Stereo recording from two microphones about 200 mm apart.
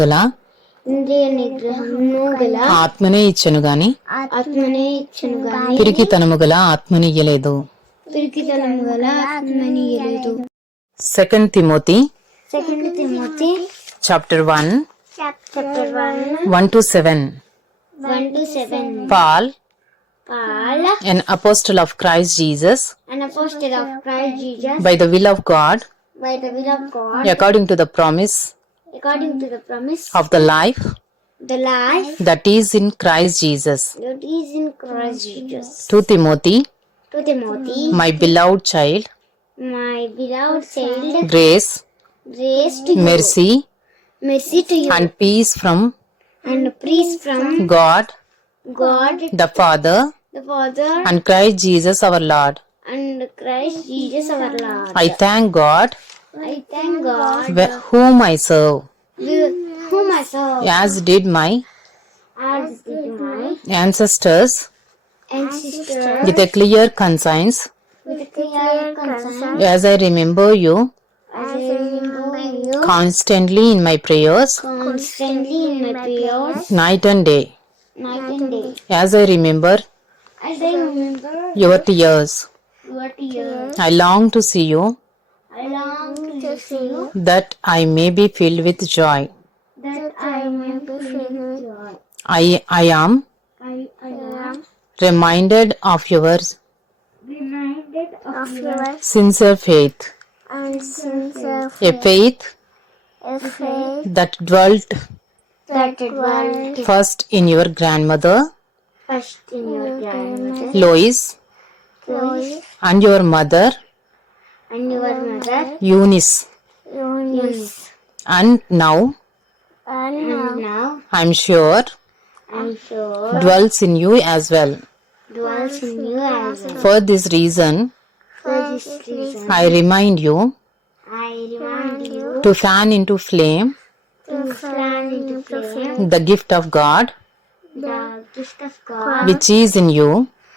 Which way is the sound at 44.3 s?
35° left (ahead or behind).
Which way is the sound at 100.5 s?
20° left (ahead or behind).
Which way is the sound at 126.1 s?
35° left (ahead or behind).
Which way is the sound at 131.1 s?
30° left (ahead or behind).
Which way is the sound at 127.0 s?
30° left (ahead or behind).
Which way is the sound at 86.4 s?
15° left (ahead or behind).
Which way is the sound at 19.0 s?
10° left (ahead or behind).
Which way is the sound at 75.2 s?
35° left (ahead or behind).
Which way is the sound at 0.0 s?
20° left (ahead or behind).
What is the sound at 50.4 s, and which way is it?
Speech, 35° left (ahead or behind).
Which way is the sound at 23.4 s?
40° left (ahead or behind).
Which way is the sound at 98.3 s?
10° left (ahead or behind).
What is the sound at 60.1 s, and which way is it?
Speech, 35° left (ahead or behind).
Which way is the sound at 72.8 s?
15° left (ahead or behind).